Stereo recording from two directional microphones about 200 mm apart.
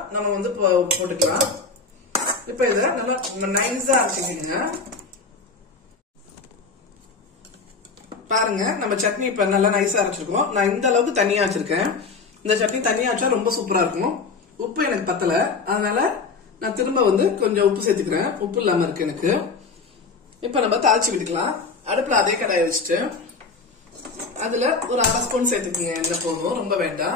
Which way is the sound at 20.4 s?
30° right (ahead or behind).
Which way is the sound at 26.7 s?
45° right (ahead or behind).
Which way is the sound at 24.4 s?
35° right (ahead or behind).